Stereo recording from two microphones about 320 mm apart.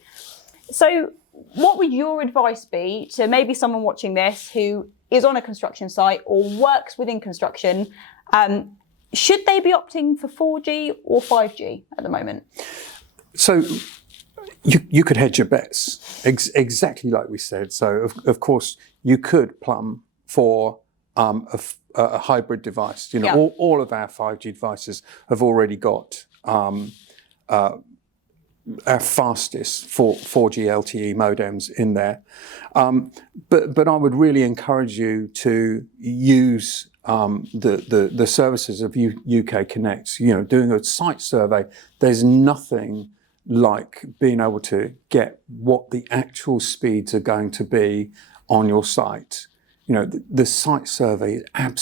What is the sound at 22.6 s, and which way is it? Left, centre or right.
Speech, centre.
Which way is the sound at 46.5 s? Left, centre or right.
Right.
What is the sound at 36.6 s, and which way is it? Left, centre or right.
Speech, left.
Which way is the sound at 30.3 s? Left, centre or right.
Right.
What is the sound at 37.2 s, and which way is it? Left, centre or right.
Speech, centre.